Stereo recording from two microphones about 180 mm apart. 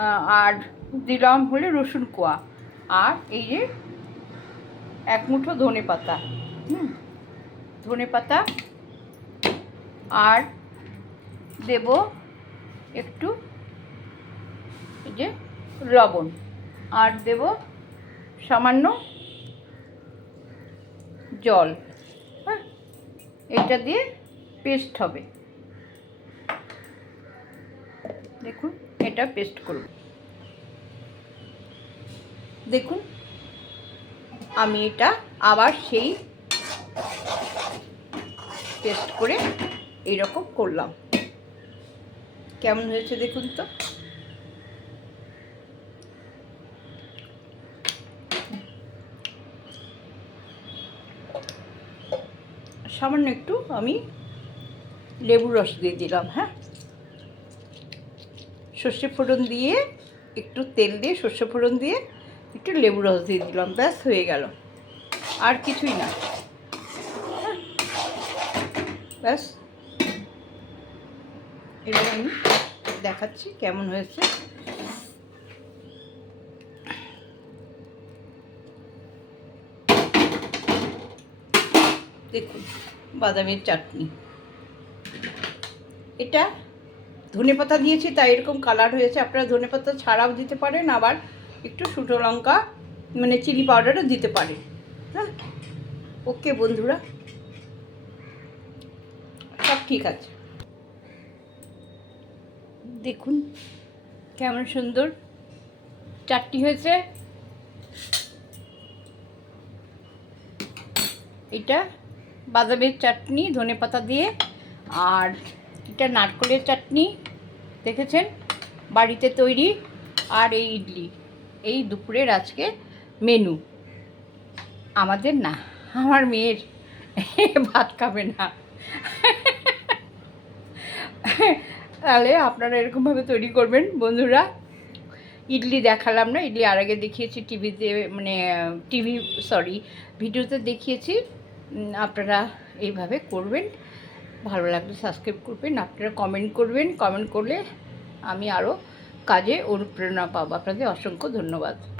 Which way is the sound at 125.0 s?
10° left (ahead or behind).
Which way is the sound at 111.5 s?
15° left (ahead or behind).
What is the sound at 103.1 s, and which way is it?
A woman's voice, centre (ahead or behind).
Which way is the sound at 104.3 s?
10° left (ahead or behind).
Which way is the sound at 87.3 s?
20° left (ahead or behind).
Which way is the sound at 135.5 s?
5° left (ahead or behind).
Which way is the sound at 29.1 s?
5° left (ahead or behind).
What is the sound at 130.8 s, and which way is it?
A woman's voice, 10° left (ahead or behind).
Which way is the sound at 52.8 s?
15° left (ahead or behind).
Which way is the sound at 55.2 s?
10° left (ahead or behind).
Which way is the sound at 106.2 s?
5° left (ahead or behind).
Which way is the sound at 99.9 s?
20° left (ahead or behind).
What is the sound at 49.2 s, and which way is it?
Finger snapping, 20° left (ahead or behind).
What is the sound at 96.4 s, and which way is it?
A woman's voice, 15° left (ahead or behind).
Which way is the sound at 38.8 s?
10° left (ahead or behind).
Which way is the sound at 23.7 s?
15° left (ahead or behind).